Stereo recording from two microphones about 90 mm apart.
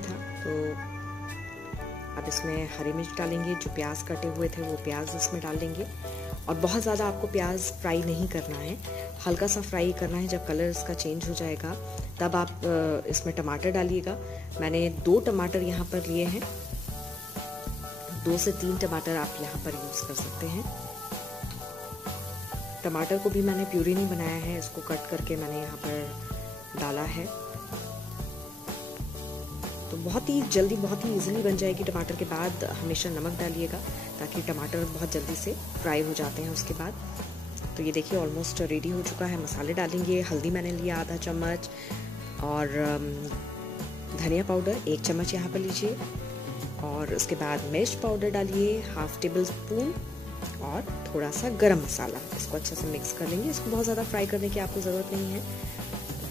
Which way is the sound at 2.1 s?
5° left (ahead or behind).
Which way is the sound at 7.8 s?
20° left (ahead or behind).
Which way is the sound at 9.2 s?
10° left (ahead or behind).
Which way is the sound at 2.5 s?
20° left (ahead or behind).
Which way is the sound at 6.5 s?
10° left (ahead or behind).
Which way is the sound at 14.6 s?
15° left (ahead or behind).